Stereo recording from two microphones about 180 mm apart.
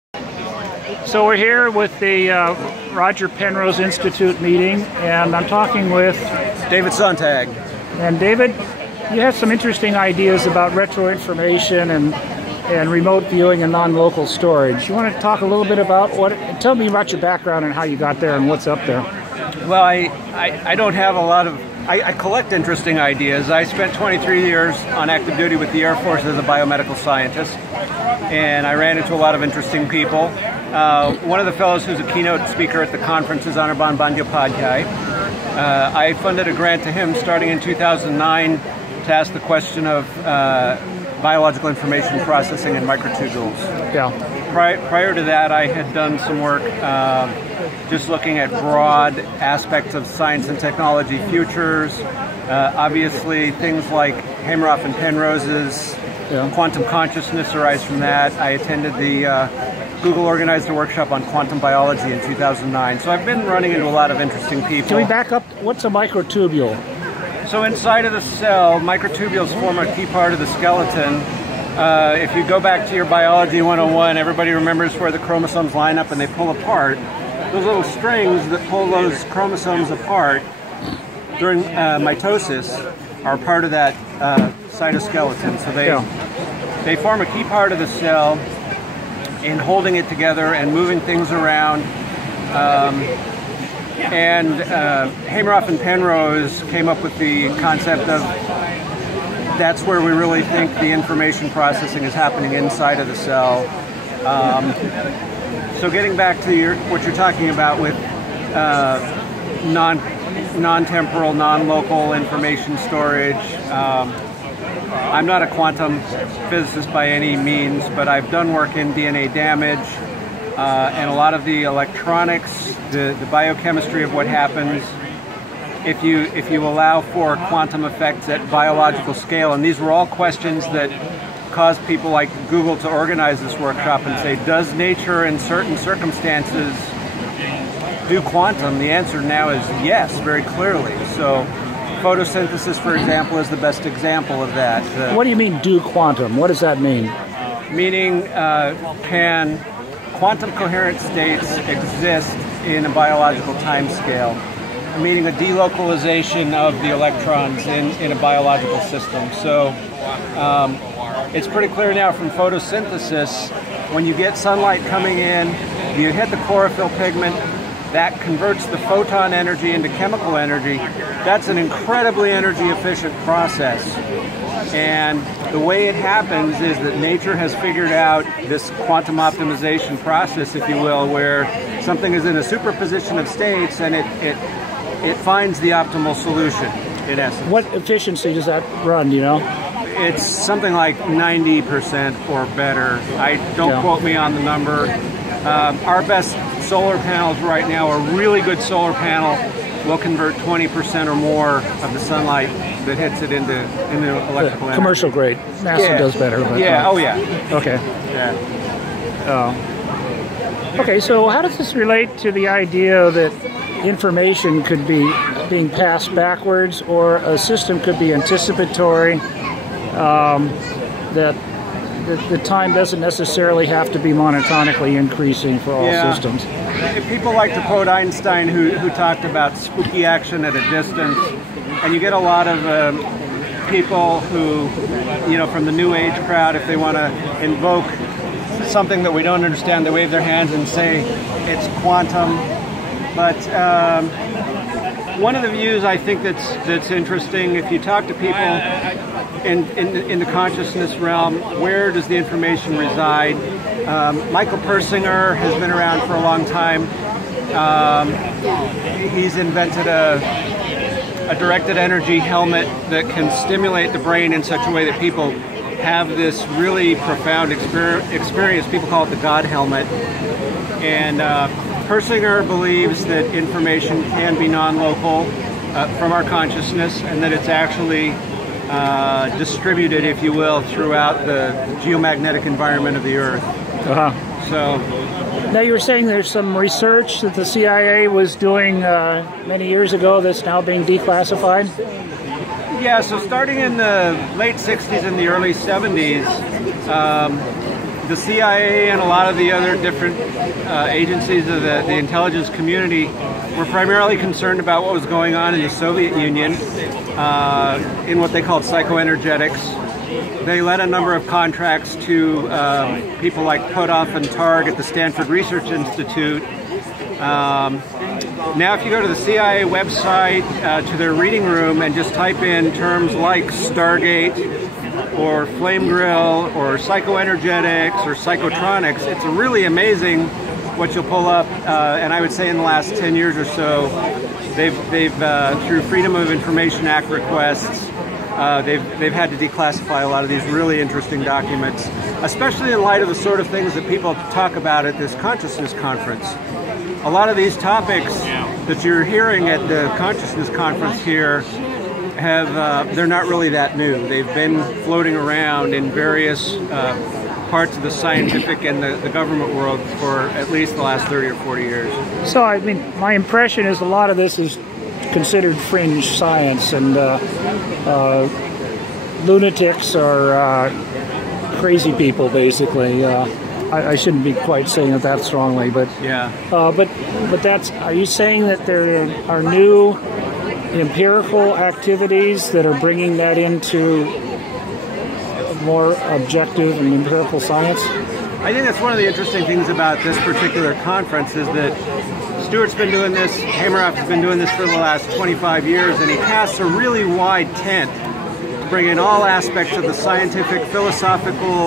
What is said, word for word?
So we're here with the uh, Roger Penrose Institute meeting, and I'm talking with David Sontag. And David, you have some interesting ideas about retro-information and and remote viewing and non-local storage. You want to talk a little bit about what? Tell me about your background and how you got there and what's up there. Well, I I, I don't have a lot of. I, I collect interesting ideas. I spent twenty-three years on active duty with the Air Force as a biomedical scientist, and I ran into a lot of interesting people. Uh, one of the fellows who's a keynote speaker at the conference is Anirban Bandyopadhyay. Uh, I funded a grant to him starting in two thousand nine to ask the question of uh, biological information processing and microtubules. Yeah. Pri prior to that, I had done some work uh, just looking at broad aspects of science and technology futures. Uh, obviously, things like Hameroff and Penrose's yeah. quantum consciousness arise from that. I attended the uh, Google organized a workshop on quantum biology in two thousand nine. So I've been running into a lot of interesting people. Can we back up? What's a microtubule? So inside of the cell, microtubules form a key part of the skeleton. Uh, if you go back to your biology one oh one, everybody remembers where the chromosomes line up and they pull apart. Those little strings that pull those chromosomes apart during uh, mitosis are part of that uh, cytoskeleton. So they, yeah. they form a key part of the cell in holding it together and moving things around. Um, and uh, Hameroff and Penrose came up with the concept of that's where we really think the information processing is happening inside of the cell. Um, so getting back to your, what you're talking about with uh, non, non-temporal, non-local information storage, um, I'm not a quantum physicist by any means, but I've done work in D N A damage uh, and a lot of the electronics, the, the biochemistry of what happens if you if you allow for quantum effects at biological scale. And these were all questions that caused people like Google to organize this workshop and say, does nature in certain circumstances do quantum? The answer now is yes, very clearly. So photosynthesis, for example, is the best example of that. Uh, what do you mean do quantum? What does that mean? Meaning, uh, can quantum coherent states exist in a biological time scale? Meaning a delocalization of the electrons in, in a biological system. So um, it's pretty clear now from photosynthesis, when you get sunlight coming in, you hit the chlorophyll pigment, that converts the photon energy into chemical energy. That's an incredibly energy efficient process. And the way it happens is that nature has figured out this quantum optimization process, if you will, where something is in a superposition of states and it, it It finds the optimal solution, in essence. What efficiency does that run, do you know? It's something like ninety percent or better. I don't yeah. quote me on the number. Um, our best solar panels right now, a really good solar panel, will convert twenty percent or more of the sunlight that hits it into, into electrical energy. Commercial grade. NASA yeah. does better. But, yeah, uh, oh yeah. Okay. Yeah. Uh, okay, so how does this relate to the idea that information could be being passed backwards, or a system could be anticipatory, um, that the, the time doesn't necessarily have to be monotonically increasing for all yeah. systems. People like to quote Einstein, who, who talked about spooky action at a distance, and you get a lot of um, people who, you know, from the New Age crowd, if they want to invoke something that we don't understand, they wave their hands and say it's quantum. But um, one of the views I think that's that's interesting, if you talk to people in, in, in the consciousness realm, where does the information reside? Um, Michael Persinger has been around for a long time. Um, he's invented a, a directed energy helmet that can stimulate the brain in such a way that people have this really profound exper experience. People call it the God helmet. And uh, Persinger believes that information can be non-local uh, from our consciousness, and that it's actually uh, distributed, if you will, throughout the geomagnetic environment of the Earth. Uh-huh. So, now you were saying there's some research that the C I A was doing uh, many years ago that's now being declassified? Yeah, so starting in the late sixties and the early seventies, um, the C I A and a lot of the other different uh, agencies of the, the intelligence community were primarily concerned about what was going on in the Soviet Union uh, in what they called psychoenergetics. They led a number of contracts to uh, people like Podolph and Targ at the Stanford Research Institute. Um, now if you go to the C I A website, uh, to their reading room, and just type in terms like Stargate or Flame Grill or psychoenergetics or psychotronics, it's really amazing what you'll pull up. Uh, and I would say in the last ten years or so, they've, they've uh, through Freedom of Information Act requests, Uh, they've, they've had to declassify a lot of these really interesting documents, especially in light of the sort of things that people talk about at this consciousness conference. A lot of these topics that you're hearing at the consciousness conference here have, uh, they're not really that new. They've been floating around in various uh, parts of the scientific and the, the government world for at least the last thirty or forty years. So, I mean, my impression is a lot of this is considered fringe science, and uh, uh, lunatics are uh, crazy people, basically. Uh, I, I shouldn't be quite saying it that strongly, but yeah. Uh, but but that's. Are you saying that there are new empirical activities that are bringing that into more objective and empirical science? I think that's one of the interesting things about this particular conference is that Stuart's been doing this, Hameroff has been doing this for the last twenty-five years, and he casts a really wide tent to bring in all aspects of the scientific, philosophical,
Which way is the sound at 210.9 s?
30° left (ahead or behind).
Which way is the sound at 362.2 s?
15° left (ahead or behind).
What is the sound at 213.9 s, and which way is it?
Speech, 30° left (ahead or behind).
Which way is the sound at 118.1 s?
10° left (ahead or behind).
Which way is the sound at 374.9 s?
25° left (ahead or behind).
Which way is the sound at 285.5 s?
30° left (ahead or behind).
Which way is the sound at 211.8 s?
5° left (ahead or behind).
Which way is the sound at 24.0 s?
10° left (ahead or behind).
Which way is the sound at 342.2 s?
10° left (ahead or behind).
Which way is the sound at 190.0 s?
15° left (ahead or behind).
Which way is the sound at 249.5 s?
10° left (ahead or behind).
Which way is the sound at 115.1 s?
10° left (ahead or behind).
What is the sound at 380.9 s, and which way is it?
Speech, 35° left (ahead or behind).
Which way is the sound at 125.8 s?
10° left (ahead or behind).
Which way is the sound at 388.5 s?
10° left (ahead or behind).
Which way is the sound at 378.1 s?
30° left (ahead or behind).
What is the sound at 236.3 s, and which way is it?
Speech, 10° left (ahead or behind).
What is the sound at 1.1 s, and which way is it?
A man's voice, 5° left (ahead or behind).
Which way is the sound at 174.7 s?
15° left (ahead or behind).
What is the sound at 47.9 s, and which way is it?
Speech, 10° left (ahead or behind).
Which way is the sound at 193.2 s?
10° left (ahead or behind).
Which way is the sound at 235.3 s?
10° left (ahead or behind).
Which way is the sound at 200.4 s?
10° left (ahead or behind).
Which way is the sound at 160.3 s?
35° left (ahead or behind).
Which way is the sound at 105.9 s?
15° left (ahead or behind).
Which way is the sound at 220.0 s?
5° left (ahead or behind).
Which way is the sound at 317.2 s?
5° left (ahead or behind).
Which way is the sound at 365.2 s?
45° left (ahead or behind).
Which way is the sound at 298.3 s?
15° left (ahead or behind).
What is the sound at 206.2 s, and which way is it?
Speech, 10° left (ahead or behind).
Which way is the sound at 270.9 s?
5° left (ahead or behind).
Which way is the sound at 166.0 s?
15° left (ahead or behind).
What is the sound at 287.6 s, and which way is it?
Speech, 20° left (ahead or behind).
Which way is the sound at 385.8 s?
35° left (ahead or behind).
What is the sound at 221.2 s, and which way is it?
Speech, 30° left (ahead or behind).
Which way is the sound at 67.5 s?
10° left (ahead or behind).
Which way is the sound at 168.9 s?
15° left (ahead or behind).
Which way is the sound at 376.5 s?
40° left (ahead or behind).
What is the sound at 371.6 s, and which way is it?
Speech, 40° left (ahead or behind).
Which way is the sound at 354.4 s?
10° left (ahead or behind).